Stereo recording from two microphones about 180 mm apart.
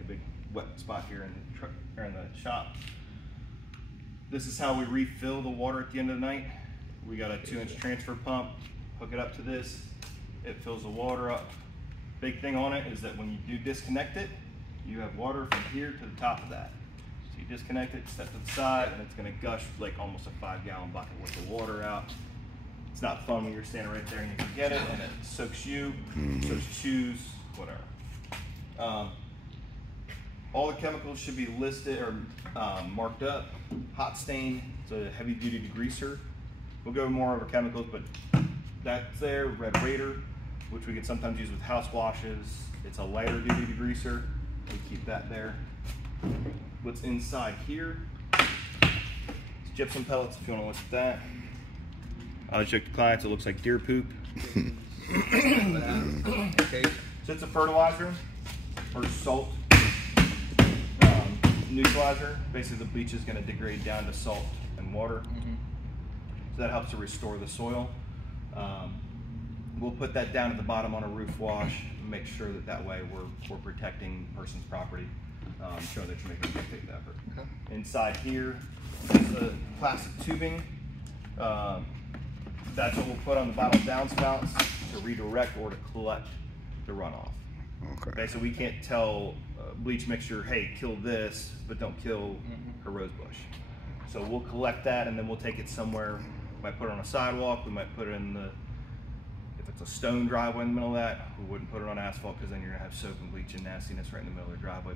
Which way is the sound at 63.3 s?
10° left (ahead or behind).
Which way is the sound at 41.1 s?
15° left (ahead or behind).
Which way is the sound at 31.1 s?
5° left (ahead or behind).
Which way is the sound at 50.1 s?
40° left (ahead or behind).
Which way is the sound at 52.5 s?
75° left (ahead or behind).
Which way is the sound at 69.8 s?
10° left (ahead or behind).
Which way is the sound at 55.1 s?
55° left (ahead or behind).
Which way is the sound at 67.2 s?
15° left (ahead or behind).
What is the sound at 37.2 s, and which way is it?
Speech, 15° left (ahead or behind).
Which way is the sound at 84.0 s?
15° left (ahead or behind).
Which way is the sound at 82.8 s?
10° left (ahead or behind).